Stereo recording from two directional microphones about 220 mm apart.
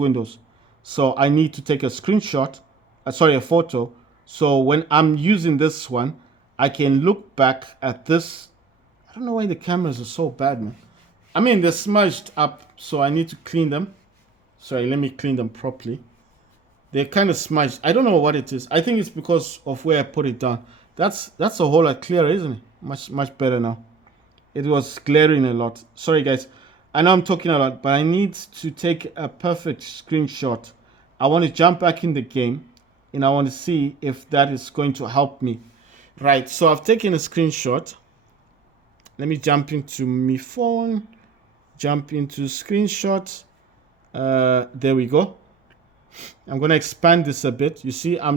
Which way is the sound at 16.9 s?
30° right (ahead or behind).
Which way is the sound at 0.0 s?
25° right (ahead or behind).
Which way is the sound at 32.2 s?
20° right (ahead or behind).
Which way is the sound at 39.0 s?
40° right (ahead or behind).